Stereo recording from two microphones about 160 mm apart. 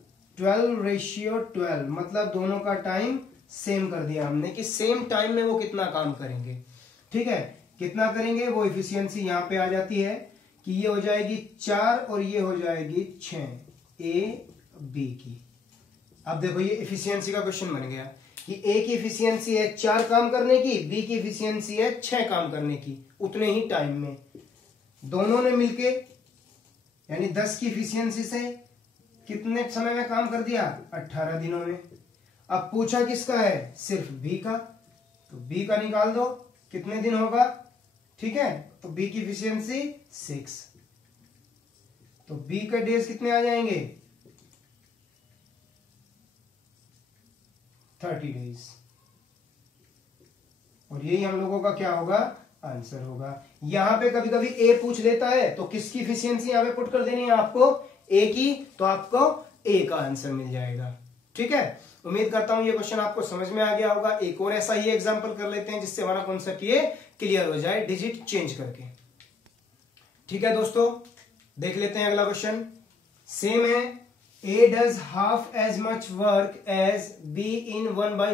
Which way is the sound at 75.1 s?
15° left (ahead or behind).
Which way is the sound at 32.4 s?
10° left (ahead or behind).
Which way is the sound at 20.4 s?
10° left (ahead or behind).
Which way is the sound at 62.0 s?
10° left (ahead or behind).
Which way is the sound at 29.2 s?
Centre (ahead or behind).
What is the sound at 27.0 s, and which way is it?
A man's voice, 5° left (ahead or behind).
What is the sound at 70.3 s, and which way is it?
A man's voice, 20° left (ahead or behind).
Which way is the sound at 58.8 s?
15° left (ahead or behind).